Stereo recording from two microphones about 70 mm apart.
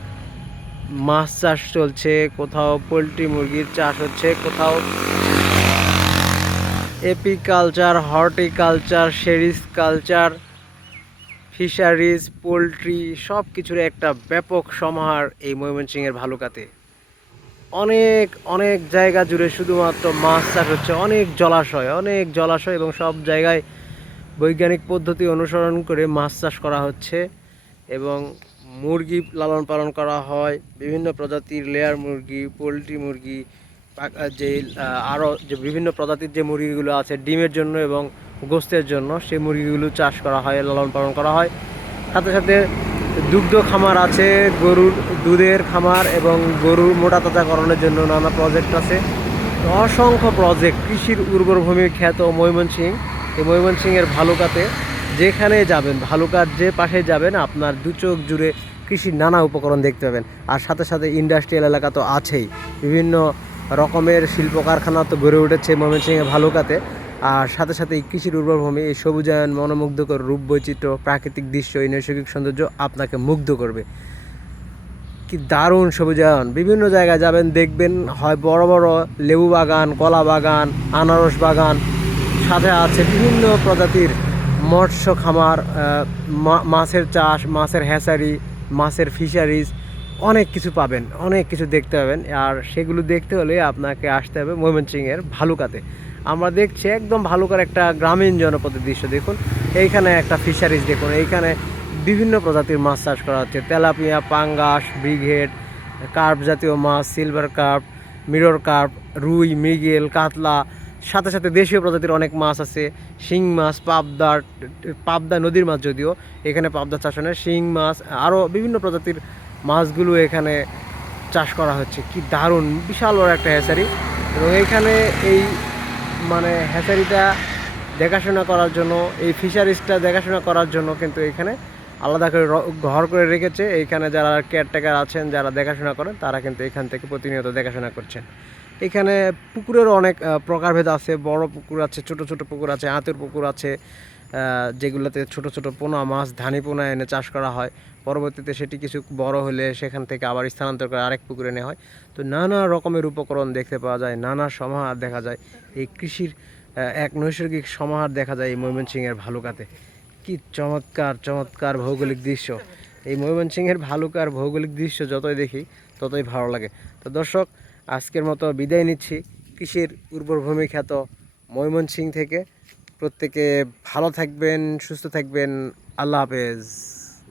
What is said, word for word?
মাছ চাষ চলছে, কোথাও পোলট্রি মুরগির চাষ হচ্ছে, কোথাও apiculture, horticulture, sericulture, fisheries, poultry সব কিছুর একটা ব্যাপক সমাহার এই ময়মনসিংহের ভালুকাতে। অনেক অনেক জায়গা জুড়ে শুধুমাত্র মাছ চাষ হচ্ছে, অনেক জলাশয় অনেক জলাশয় এবং সব জায়গায় বৈজ্ঞানিক পদ্ধতি অনুসরণ করে মাছ চাষ করা হচ্ছে এবং মুরগি লালন পালন করা হয়, বিভিন্ন প্রজাতির লেয়ার মুরগি, পোলট্রি মুরগি, যে আরও যে বিভিন্ন প্রজাতির যে মুরগিগুলো আছে ডিমের জন্য এবং গোস্তের জন্য, সেই মুরগিগুলো চাষ করা হয়, লালন পালন করা হয়। সাথে সাথে দুগ্ধ খামার আছে, গরুর দুধের খামার এবং গরুর মোটা তাজাকরণের জন্য নানা প্রজেক্ট আছে। অসংখ্য প্রজেক্ট, কৃষির উর্বর ভূমির খ্যাত ময়মনসিংহ। এই ময়মনসিংহের ভালুকাতে যেখানে যাবেন, ভালুকার যে পাশে যাবেন, আপনার দু চোখ জুড়ে কৃষির নানা উপকরণ দেখতে পাবেন। আর সাথে সাথে ইন্ডাস্ট্রিয়াল এলাকা তো আছেই, বিভিন্ন রকমের শিল্প কারখানা তো গড়ে উঠেছে ময়মনসিংহের ভালুকাতে। আর সাথে সাথে এই কৃষির উর্বর ভূমি, এই সবুজায়ন, মনোমুগ্ধকর রূপ বৈচিত্র্য, প্রাকৃতিক দৃশ্য, এই নৈসর্গিক সৌন্দর্য আপনাকে মুগ্ধ করবে। কি দারুণ সবুজায়ন! বিভিন্ন জায়গায় যাবেন দেখবেন, হয় বড় বড় লেবু বাগান, কলা বাগান, আনারস বাগান, সাথে আছে বিভিন্ন প্রজাতির মৎস্য খামার, মাছের চাষ, মাছের হ্যাচারি, মাছের ফিশারিজ, অনেক কিছু পাবেন, অনেক কিছু দেখতে পাবেন। আর সেগুলো দেখতে হলে আপনাকে আসতে হবে ময়মনসিংহের ভালুকাতে। আমরা দেখছি একদম ভালুকার একটা গ্রামীণ জনপদের দৃশ্য। দেখুন এইখানে একটা ফিশারিজ, দেখুন এইখানে বিভিন্ন প্রজাতির মাছ চাষ করা হচ্ছে, তেলাপিয়া, পাঙ্গাস, ব্রিগেড, কার্প জাতীয় মাছ, সিলভার কার্প, মিরর কার্প, রুই, মৃগেল, কাতলা, সাথে সাথে দেশীয় প্রজাতির অনেক মাছ আছে, শিং মাছ, পাবদা, পাবদা নদীর মাছ, যদিও এখানে পাবদা চাষ হয় না, শিং মাছ, আরও বিভিন্ন প্রজাতির মাছগুলো এখানে চাষ করা হচ্ছে। কি দারুণ, বিশাল বড় একটা হ্যাচারি। এবং এইখানে এই মানে হ্যাচারিটা দেখাশোনা করার জন্য, এই ফিশারিজটা দেখাশোনা করার জন্য কিন্তু এখানে আলাদা করে ঘর করে রেখেছে। এইখানে যারা কেয়ারটেকার আছেন, যারা দেখাশোনা করেন, তারা কিন্তু এখান থেকে প্রতিনিয়ত দেখাশোনা করছেন। এখানে পুকুরেরও অনেক প্রকারভেদ আছে, বড় পুকুর আছে, ছোট ছোট পুকুর আছে, আঁতের পুকুর আছে, যেগুলোতে ছোট ছোট পোনা মাছ, ধানি পোনা এনে চাষ করা হয়। পরবর্তীতে সেটি কিছু বড় হলে সেখান থেকে আবার স্থানান্তর করে আরেক পুকুরে নেওয়া হয়। তো নানা রকমের উপকরণ দেখতে পাওয়া যায়, নানা সমাহার দেখা যায়, এই কৃষির এক নৈসর্গিক সমাহার দেখা যায় এই ময়মনসিংহের ভালুকাতে। কি চমৎকার চমৎকার ভৌগোলিক দৃশ্য! এই ময়মনসিংহের ভালুকার ভৌগোলিক দৃশ্য যতই দেখি ততই ভালো লাগে। তো দর্শক, আজকের মতো বিদায় নিচ্ছি কৃষির উর্বর ভূমি খ্যাত ময়মনসিংহ থেকে। প্রত্যেকে ভালো থাকবেন, সুস্থ থাকবেন। আল্লাহ হাফেজ।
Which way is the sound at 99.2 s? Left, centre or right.
Centre.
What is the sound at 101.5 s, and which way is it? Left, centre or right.
Vehicle, left.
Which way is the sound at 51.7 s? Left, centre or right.
Left.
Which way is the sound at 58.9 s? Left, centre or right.
Left.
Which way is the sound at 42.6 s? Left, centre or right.
Left.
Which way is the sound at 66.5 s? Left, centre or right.
Left.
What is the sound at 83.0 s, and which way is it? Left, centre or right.
Speech, centre.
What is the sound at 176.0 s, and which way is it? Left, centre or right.
A man's voice, left.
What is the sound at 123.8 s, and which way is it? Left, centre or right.
Vehicle, left.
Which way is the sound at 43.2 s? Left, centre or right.
Left.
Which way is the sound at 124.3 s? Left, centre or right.
Left.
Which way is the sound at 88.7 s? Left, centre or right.
Left.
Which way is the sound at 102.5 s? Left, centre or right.
Left.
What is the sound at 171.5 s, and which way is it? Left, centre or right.
Speech, left.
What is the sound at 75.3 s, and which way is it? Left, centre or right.
Speech, left.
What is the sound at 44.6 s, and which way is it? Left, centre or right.
Speech, left.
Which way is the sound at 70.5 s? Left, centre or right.
Left.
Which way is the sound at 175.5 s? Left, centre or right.
Left.